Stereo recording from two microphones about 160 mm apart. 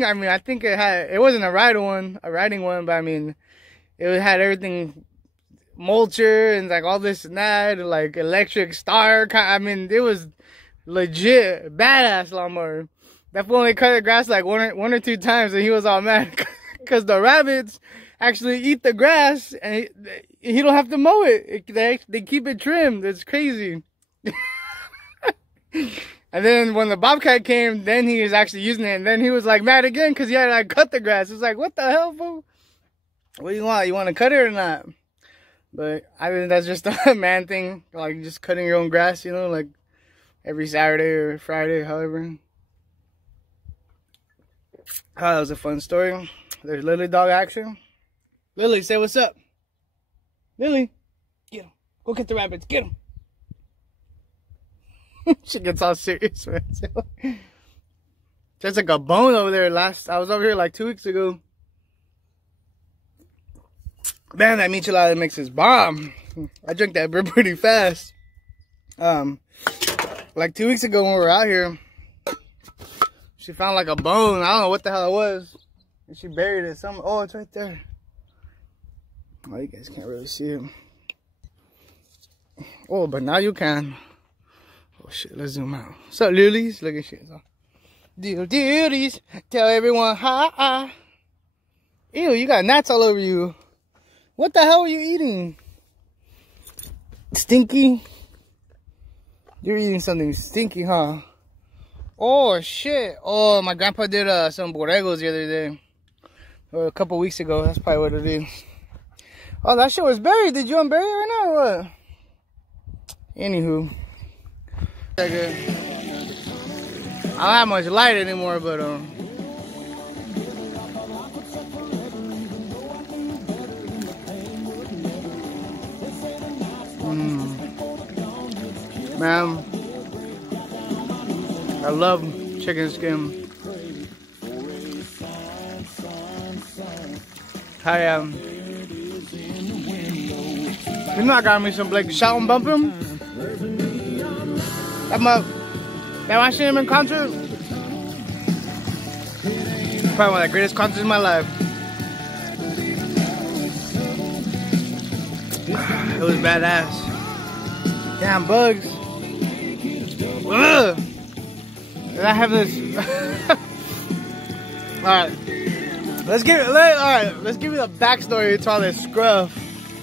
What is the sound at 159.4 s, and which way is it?
Music, 35° left (ahead or behind).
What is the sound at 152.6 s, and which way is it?
Music, 30° left (ahead or behind).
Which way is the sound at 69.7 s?
5° left (ahead or behind).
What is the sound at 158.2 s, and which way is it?
Speech, 15° right (ahead or behind).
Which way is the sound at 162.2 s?
5° right (ahead or behind).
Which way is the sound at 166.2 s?
20° right (ahead or behind).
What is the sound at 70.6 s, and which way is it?
Speech, 20° left (ahead or behind).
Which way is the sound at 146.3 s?
10° right (ahead or behind).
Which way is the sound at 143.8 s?
35° left (ahead or behind).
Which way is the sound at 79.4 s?
20° right (ahead or behind).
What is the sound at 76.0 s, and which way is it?
Speech, 10° right (ahead or behind).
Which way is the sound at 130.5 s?
40° left (ahead or behind).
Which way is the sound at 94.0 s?
40° right (ahead or behind).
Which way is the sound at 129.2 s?
5° right (ahead or behind).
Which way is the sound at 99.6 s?
15° right (ahead or behind).